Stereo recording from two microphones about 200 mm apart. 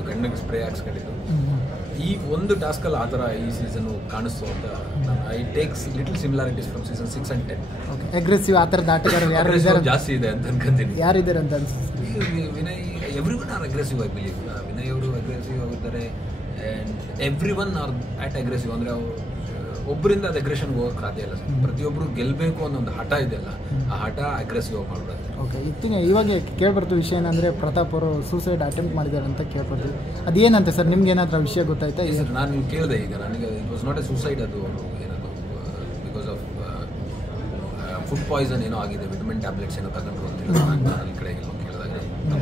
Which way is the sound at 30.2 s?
25° left (ahead or behind).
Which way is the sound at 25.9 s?
30° left (ahead or behind).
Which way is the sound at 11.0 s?
25° left (ahead or behind).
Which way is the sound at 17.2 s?
Centre (ahead or behind).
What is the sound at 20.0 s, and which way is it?
Speech, 5° left (ahead or behind).